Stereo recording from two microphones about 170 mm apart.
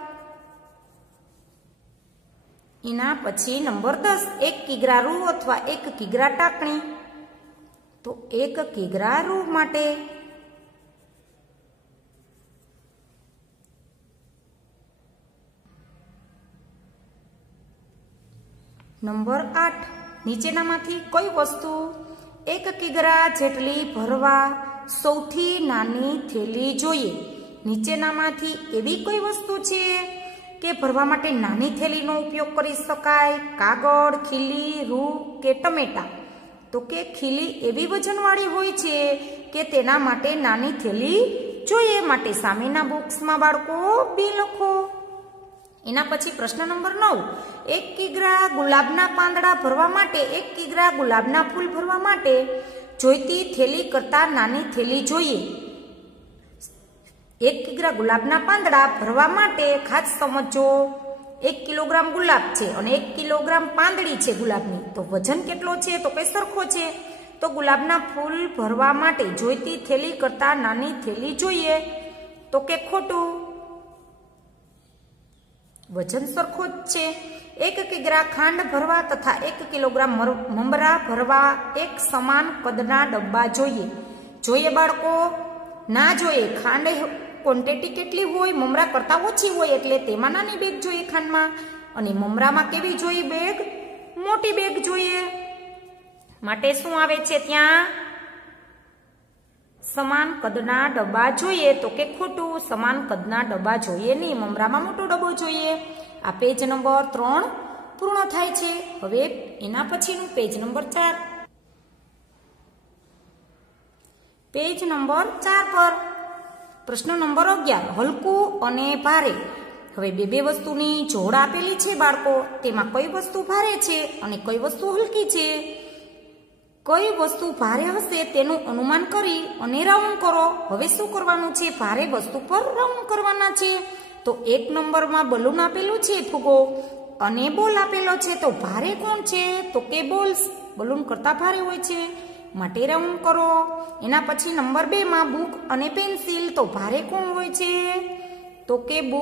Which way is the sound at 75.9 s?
20° right (ahead or behind).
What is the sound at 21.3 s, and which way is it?
A woman's voice, 20° right (ahead or behind).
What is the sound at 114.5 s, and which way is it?
A woman's voice, 25° right (ahead or behind).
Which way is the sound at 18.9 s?
20° right (ahead or behind).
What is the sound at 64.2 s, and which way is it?
A woman's voice, 15° right (ahead or behind).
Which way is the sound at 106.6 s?
25° right (ahead or behind).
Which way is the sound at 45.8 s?
20° right (ahead or behind).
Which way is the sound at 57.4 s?
20° right (ahead or behind).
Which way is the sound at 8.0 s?
20° right (ahead or behind).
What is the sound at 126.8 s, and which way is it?
A woman's voice, 25° right (ahead or behind).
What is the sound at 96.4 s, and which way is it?
A woman's voice, 10° right (ahead or behind).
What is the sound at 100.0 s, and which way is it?
A woman's voice, 10° right (ahead or behind).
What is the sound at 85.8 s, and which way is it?
A woman's voice, 20° right (ahead or behind).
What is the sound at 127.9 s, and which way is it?
A woman's voice, 25° right (ahead or behind).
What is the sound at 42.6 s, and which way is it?
A woman's voice, 15° right (ahead or behind).